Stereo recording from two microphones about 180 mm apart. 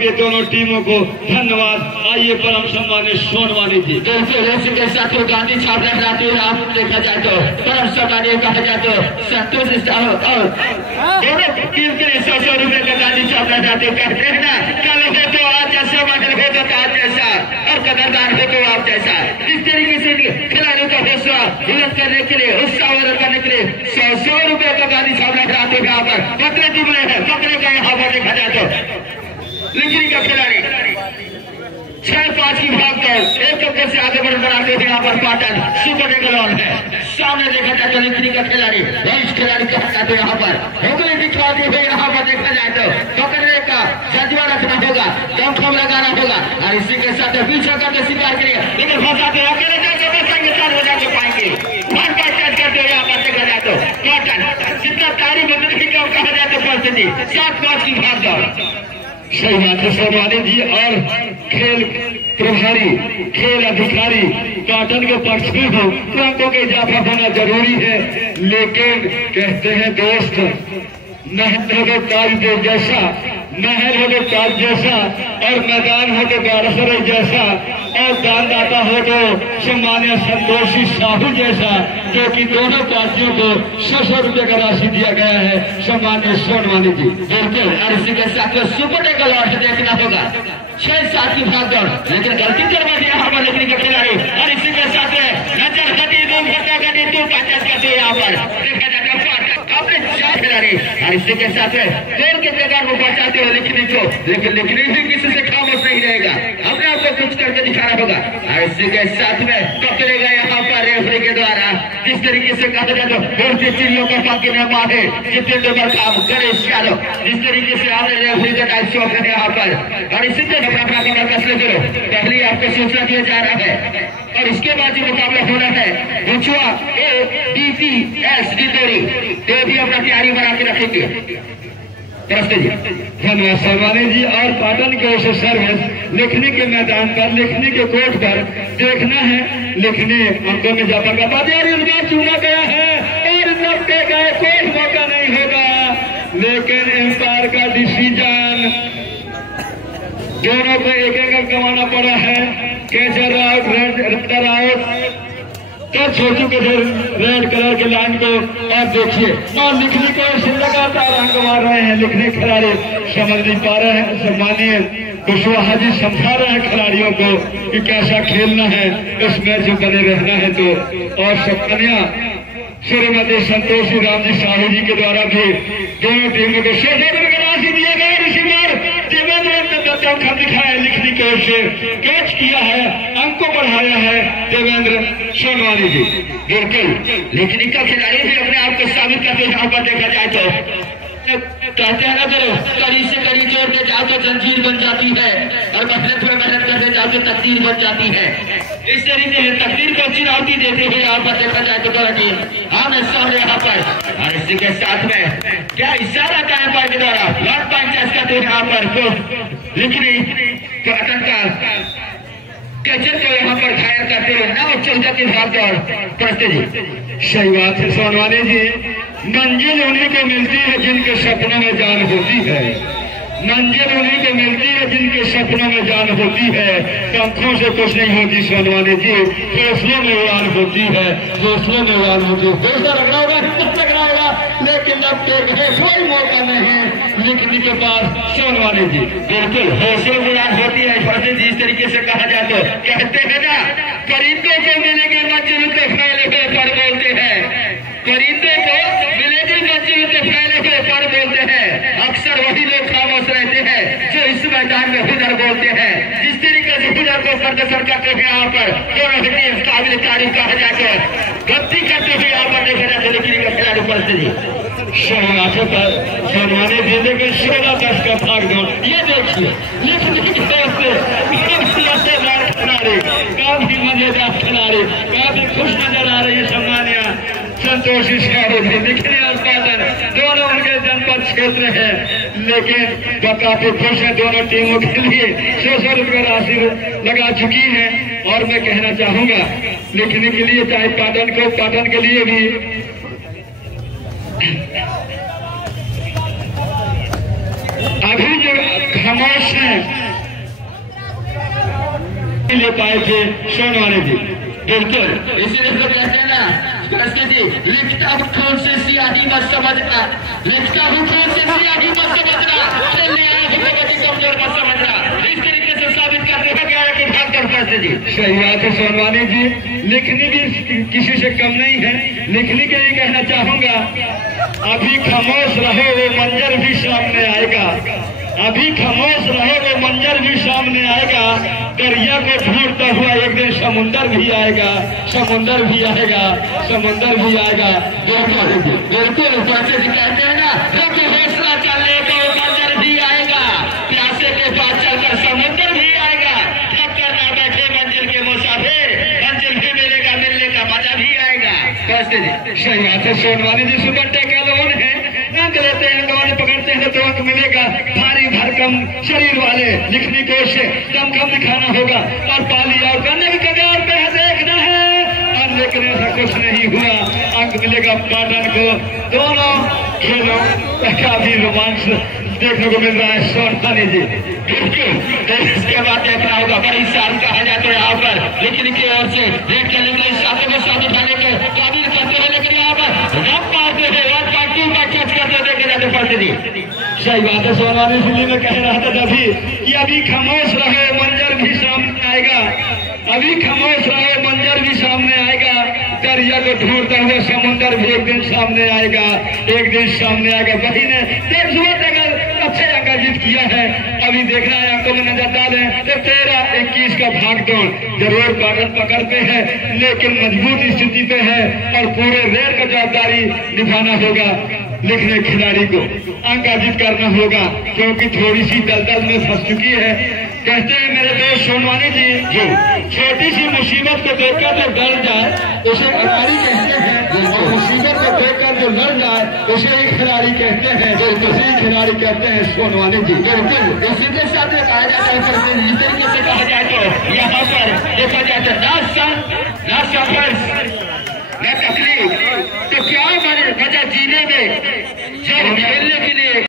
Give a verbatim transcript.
ये दोनों टीमों को धन्यवाद। आइए परम सम्मानित सोनवानी जी रेसिंग के साथ गांधी छाप लहराते हुए आप देखा जाए तो परम सम्मानित कहा जाए तो संतोष और टीम के सौ सौ रुपए का गांधी छाप लहराते कहते हैं ना, कल हो तो आप जैसा, मॉडल हो तो आप जैसा और कदरदान हो तो आप जैसा। इस तरीके से खिलाड़ियों का हौसला बुलंद करने के लिए, उत्साह करने के लिए सौ सौ रुपए का गांधी छाप लहराते हुए यहाँ पर पकड़े टुकड़े हैं, पकड़े गए यहाँ पर देखा जाए तो लिंगरी का खिलाड़ी छह पांच की भाग दौड़ एक टक्कर से आगे बढ़ बढ़ाते थे। यहाँ पर पाटन सुपर डेगलॉन है, सामने देखा जाए तो लिंगरी का खिलाड़ी इस खिलाड़ी को हटाते यहाँ पर उंगली दिखवाते हुए यहाँ पर देखा जाए तो पकड़ने का जज्बा रखना होगा, दम खम लगाना होगा और इसी के साथ पीछे करके शिकार करिए, लेकिन फंसाते अकेले जाकर बचाएंगे चार बजा के पाएंगे वन पर टच करते हुए यहाँ पर देखा जाए तो पाटन जितना तारीफ कहा जाए तो परिस्थिति सात पांच की भाग दौड़। सही बात है सोनवानी जी और खेल प्रभारी खेल अधिकारी पाटन के पक्ष में हो तो अंकों का इजाफा होना जरूरी है, लेकिन कहते हैं दोस्त महल हो तो ताज जैसा, महल हो तो ताज जैसा और मैदान हो तो गारसरे जैसा और दानदाता हो तो सम्मान्य संतोषी साहू जैसा, क्योंकि दोनों पार्टियों को सौ सौ रुपए का राशि दिया गया है। सम्मान्य सोनवानी जी बिल्कुल और इसी के साथ सुपर डेगलॉन देखना होगा छह सात की भाग दौड़, लेकिन गलती करवा दिया यहाँ पर लिखने का खिलाड़ी और इसी के साथ नजर गति दो घंटा गति दो पंचायत करते यहाँ पर देखा जाता अपने चार खिलाड़ी और इसी के साथ जोर के जगह को बचाते हुए लिखने को, लेकिन लिखने भी किसी से खामोश नहीं रहेगा, अपने आप को कुछ करके दिखाना होगा और इसी के साथ में पकड़े गए यहाँ पर रेफरी के द्वारा जिस तरीके से कहा जाए तो बहुत चिड़ियों का बाकी न मारे जितने बार काम करे चालो, जिस तरीके से आपने रेफरी का टाइप शो है यहाँ पर और इसी से अपना कमर कसले करो पहले आपको सूचना दिया जा रहा है और इसके बाद जो मुकाबला होना है बुचुआ ए डी पी एस डिटोरी तो भी अपना तैयारी बना के रखेंगे। धन्यवाद सोनवानी जी और पाटन के ओर से सर्विस लिखने के मैदान पर लिखने के कोर्ट पर देखना है, लिखने अंकों में जाता का चुना गया है और नब्बे गए कोई मौका नहीं होगा, लेकिन एम्पायर का डिसीजन दोनों को एक एक गंवाना पड़ा है। Catcher out red out touch हो चुके थे रेड कलर के लाइन को और देखिए और लिखने को लगातार अंक मार रहे हैं, लिखने खिलाड़ी समझ नहीं पा रहे हैं। सम्मानीय कुशवाहा जी समझा रहे हैं खिलाड़ियों को कि कैसा खेलना है, इस मैच में बने रहना है तो और सपनिया श्रीमती संतोषी राम जी साहू जी के द्वारा भी दोनों टीमों को सौ रुपए की राशि दिया गया। देवेंद्र दिखाया लिखने की ओर से कैच किया है, अंक को बढ़ाया है देवेंद्र सोनवानी जी बिल्कुल। लिखने का खिलाड़ी भी अपने आप को साबित करते यहाँ पर देखा जाए तो कहते हैं ना करो कड़ी से कड़ी जोड़ते जाओ तो जंजीर बन जाती है और मेहनत पर मेहनत करते जाओ तो तकदीर बन जाती है। इस तरीके से तकदीर को चुनौती देते हुए यहाँ पर देखा जाए तो टीम आमने सामने यहाँ पर और इसी के साथ में क्या इशारा का एम्पायर के द्वारा लॉर्ड पंचायत करते हैं यहाँ पर लिखने तो आतंका कैचर को यहाँ पर घायल करते हुए नौ चौदह की भाग दौड़ पड़ते जी। सही बात है सोनवानी जी, मंजिल उन्हीं को मिलती है जिनके सपनों में जान होती है, मंजिल उन्हीं को मिलती है जिनके सपनों में जान होती है। पंखों से कुछ नहीं होती सोनवानी जी, हौसलों में उड़ान होती है, हौसलों में उड़ान होती है। हौसला रखना होगा, हिम्मत रखना होगा, लेकिन अब कोई मौका नहीं के पास सोनवानी जी बिल्कुल हौसला बुलंद होती है। फर्स्ट जिस तरीके से कहा जाए तो कहते हैं ना, परिंदों को मिलेंगे मंजिल पे फैले हुए पर बोलते हैं, परिंदों को मिलेंगे मंजिल पे फैले हुए पर बोलते हैं। अक्सर वही लोग खामोश रहते हैं जो इस मैदान में हुनर बोलते हैं। जिस तरीके से हुनर को प्रदर्शन करते हुए यहाँ पर दोनों टीम काबिल तारीफ कहा जाकर गलती करते हुए यहाँ पर देखा जाए तो खिलाड़ी परिस्थिति सोलह पर सोलवानी जिले के सोलह दस का भाग दौड़ ये देखिए खिलाड़ी काफी मजेदार खिलाड़ी काफी खुश नजर आ रही है। सम्मानिया संतोषी साहब दिखने उत्पादन दोनों उनके जनपद क्षेत्र है, लेकिन काफी खुश है दोनों टीमों के लिए सौ सौ रुपये राशि लगा चुकी है। और मैं कहना चाहूंगा लिखने के लिए चाहे पाटन को पाटन के लिए भी अभी जो खामोश है ले पाए थे सोनवानी जी बिल्कुल इसीलिए तो कहते हैं ना जी लिखता हूँ कौन से सियाही मत समझना, लिखता हूँ कौन से सियाही मत समझना, कमजोर मत समझना। इस तरीके से साबित करते हुए क्या कि जी सही बात है। सोनवानी जी लिखने भी किसी से कम नहीं है, लिखने के लिए कहना चाहूंगा अभी खामोश रहो वो मंजर भी सामने आएगा, अभी खामोश रहो वो मंजर भी सामने आएगा। दरिया को ढूंढता हुआ एक दिन समुंदर भी आएगा, समुंदर भी आएगा, समुंदर भी आएगा। बिल्कुल जैसे कहते हैं ना कि हौसला चलने का मंजर भी आएगा, प्यासे के पास चलकर समुंदर भी आएगा। थक कर ना बैठे मंजिल के मुसाफिर, मंजिल भी मिलेगा, मिलने का मजा भी आएगा। कैसे जी सही बात है। सोनवानी जी सुपर टेक्नोलॉन है, अंक लेते हैं लोन पकड़ते हैं तो अंक मिलेगा। भारी भरकम शरीर वाले लिखने को से दमखम दिखाना होगा और पाली और करने की कगार पे है देखना है, और लेकिन ऐसा कुछ नहीं हुआ। अंक मिलेगा पाटन को। दोनों खेलों काफी रोमांच देखने को मिल रहा है सोनवानी जी बिल्कुल। इसके बाद देखना होगा बड़ी साल कहा जाता है यहाँ पर लेकिन की ओर से रेड खेलने के लिए सातों को साथ उठाने के काबिल करते हुए, लेकिन यहाँ पर रब मारते हुए और पार्टी का कैच करते देखे जाते पड़ते जी सही बात है। सोनवानी दिल्ली में कह रहा था अभी कि अभी खामोश रहो मंजर भी सामने आएगा, अभी खामोश रहो मंजर भी सामने आएगा। दरिया को ढूंढता हुआ समुंदर भी एक दिन सामने आएगा, एक दिन सामने आएगा। वही ने देख सुबह अगर अच्छे अंक जीत किया है, अभी देखना है अंकों में नजर डालें तो तेरह इक्कीस का भाग दौड़ जरूर पाटन पकड़ते हैं, लेकिन मजबूत स्थिति पे है और पूरे रेल का जवाबदारी निभाना होगा लिखने खिलाड़ी को, अंक अर्जित करना होगा क्योंकि थोड़ी सी दलदल में फंस चुकी है। कहते हैं मेरे दोस्त सोनवानी जी जो छोटी सी मुसीबत को देखकर जो डर जाए उसे खिलाड़ी कहते हैं, और मुसीबत को देखकर जो लड़ जाए उसे ही खिलाड़ी कहते हैं, जो उसी खिलाड़ी कहते हैं सोनवानी जी बिल्कुल। इसी के साथ कहा जाता है जिस तरीके से कहा जाए तो यहाँ पर देखा जाए तो लास्ट सन लास्ट सफर न तकलीफ तो क्या वजह जीने में जब खेलने के लिए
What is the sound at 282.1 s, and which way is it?
A man's voice, 55° left (ahead or behind).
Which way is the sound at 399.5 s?
55° left (ahead or behind).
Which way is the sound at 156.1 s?
40° left (ahead or behind).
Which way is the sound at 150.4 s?
65° left (ahead or behind).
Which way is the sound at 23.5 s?
60° left (ahead or behind).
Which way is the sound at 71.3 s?
65° left (ahead or behind).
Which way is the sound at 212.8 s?
65° left (ahead or behind).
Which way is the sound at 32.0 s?
55° left (ahead or behind).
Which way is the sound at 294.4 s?
60° left (ahead or behind).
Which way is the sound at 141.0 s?
55° left (ahead or behind).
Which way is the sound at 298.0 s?
60° left (ahead or behind).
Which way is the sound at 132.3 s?
60° left (ahead or behind).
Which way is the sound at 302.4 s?
40° left (ahead or behind).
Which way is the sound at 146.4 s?
70° left (ahead or behind).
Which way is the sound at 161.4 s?
45° left (ahead or behind).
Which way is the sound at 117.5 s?
50° left (ahead or behind).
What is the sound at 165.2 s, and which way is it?
A man's voice, 55° left (ahead or behind).